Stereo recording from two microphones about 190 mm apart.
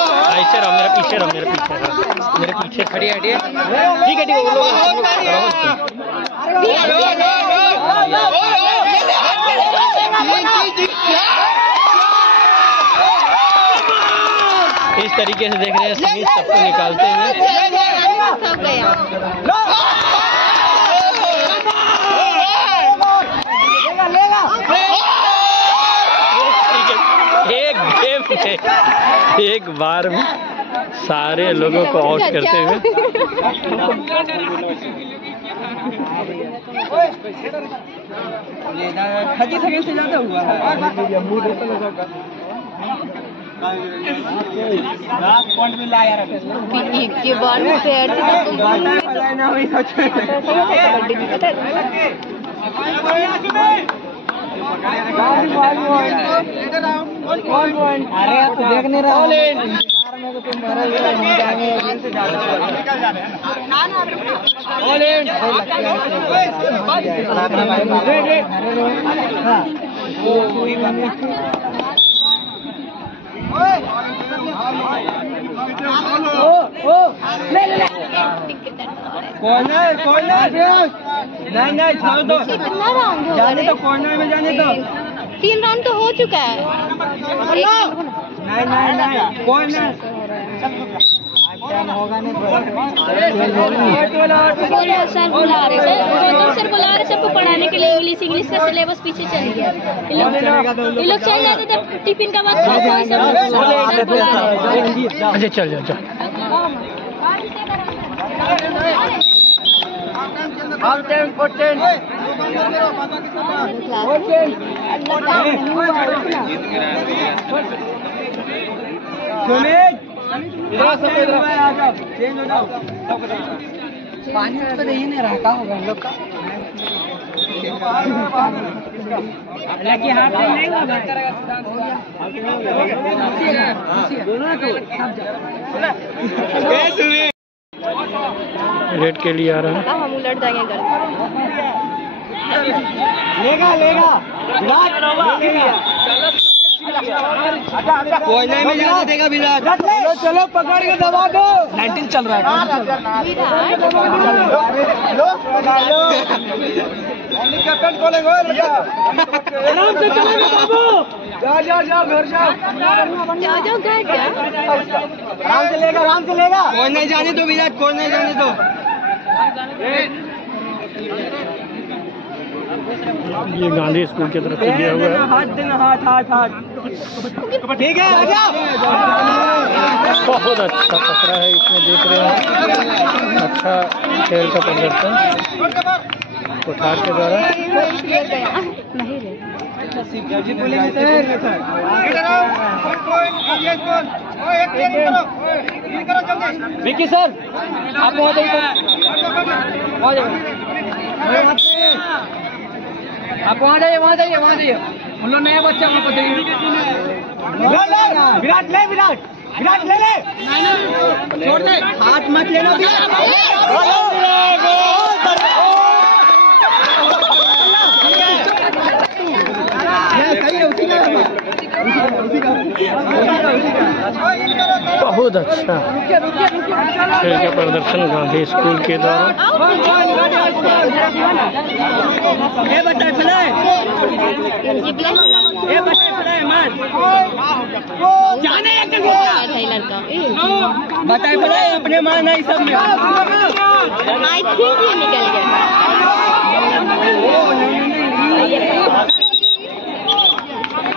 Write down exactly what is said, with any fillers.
ऐसे रहो, मेरे पीछे रहो, मेरे पीछे रहो, मेरे पीछे खड़ी हटिए। ठीक है ठीक है, वो लोग इस तरीके से देख रहे हैं सुमित सबको निकालते हुए। एक गेम में एक बार में सारे लोगों को आउट करते हुए थर्टी सेकंड से ज्यादा हुआ है। के बार में पैर से अरे आप देख नहीं रहा में तो तुम मरे कॉर्नर कॉर्नर नहीं नहीं छोड़ दो, जाने तो कॉर्नर में जाने दो। तीन राउंड तो हो चुका है। नहीं नहीं नहीं कॉर्नर होगा नहीं। सर बुला रहे सर सर बुला रहे सबको पढ़ाने के लिए। इंग्लिश इंग्लिश का सिलेबस पीछे चल गया। ये लोग ये लोग चल जाते तब टिफिन का वक्त सर बुला रहे। अच्छा चल जाओ चल। All ten, fourteen. Fourteen. Sumit, इधर सब इधर आ जाओ, चेंज हो जाओ। पानी तो नहीं नहीं रहा का होगा लोग का। लड़की हाथ से नहीं होगा। दोनों को सब जगह। रेड के लिए आ रहा है। हम उलट जाएंगे गल। लेगा लेगा कोयले में जाने देगा विराट। चलो चलो पकड़ के दबा दो। नाइनटीन चल रहा है। कैप्टन बोलेगा आराम से चलेगा बाबू। जा जा जा घर जा जा जा घर जा। आराम से लेगा आराम से लेगा। कोई नहीं जाने दो विराट, कोई नहीं जाने दो। ये गांधी स्कूल की तरफ से दिया हुआ है। हाथ देना हाथ हाथ हाथ। ठीक है आ जाओ। बहुत अच्छा पकड़ा है इसमें, देख रहे हैं अच्छा खेल का प्रदर्शन कोठार के द्वारा। नहीं रे विकी सर आप वहाँ जाइए, आप वहाँ जाइए वहाँ जाइए वहाँ जाइए। हम लोग नया बच्चा वहाँ पर जाइए। विराट ले विराट विराट ले ले छोड़ दे, हाथ मत लेना। बहुत अच्छा खेल का प्रदर्शन गांधी स्कूल के द्वारा। बताए बोले अपने मान आई सब में। आई थिंक ये निकल गया।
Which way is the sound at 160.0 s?
55° right (ahead or behind).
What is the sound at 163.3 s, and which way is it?
Speech, 25° left (ahead or behind).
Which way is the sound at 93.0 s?
40° left (ahead or behind).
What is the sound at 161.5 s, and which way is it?
A man's voice, 60° right (ahead or behind).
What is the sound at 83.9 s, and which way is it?
A man's voice, 65° right (ahead or behind).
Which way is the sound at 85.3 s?
10° left (ahead or behind).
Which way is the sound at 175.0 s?
35° right (ahead or behind).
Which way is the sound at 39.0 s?
70° right (ahead or behind).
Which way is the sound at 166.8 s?
60° right (ahead or behind).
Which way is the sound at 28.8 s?
65° right (ahead or behind).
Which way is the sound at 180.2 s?
5° left (ahead or behind).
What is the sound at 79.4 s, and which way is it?
A man's voice, 65° right (ahead or behind).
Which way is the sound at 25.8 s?
55° right (ahead or behind).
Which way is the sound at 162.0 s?
45° right (ahead or behind).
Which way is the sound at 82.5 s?
10° left (ahead or behind).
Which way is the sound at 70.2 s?
70° right (ahead or behind).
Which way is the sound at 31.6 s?
20° left (ahead or behind).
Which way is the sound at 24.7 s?
50° right (ahead or behind).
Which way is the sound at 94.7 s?
30° left (ahead or behind).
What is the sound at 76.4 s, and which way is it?
A man's voice, 65° right (ahead or behind).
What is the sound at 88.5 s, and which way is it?
A man's voice, 65° right (ahead or behind).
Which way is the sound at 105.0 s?
10° left (ahead or behind).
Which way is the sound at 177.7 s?
50° left (ahead or behind).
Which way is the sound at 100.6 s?
45° left (ahead or behind).